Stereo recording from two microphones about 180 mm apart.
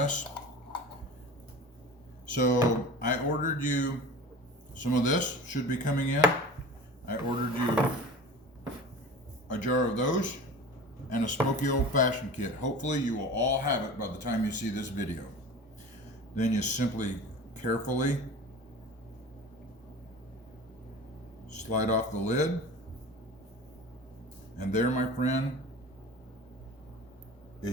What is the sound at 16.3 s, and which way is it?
Speech, 40° left (ahead or behind).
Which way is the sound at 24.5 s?
40° left (ahead or behind).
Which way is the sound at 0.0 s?
45° left (ahead or behind).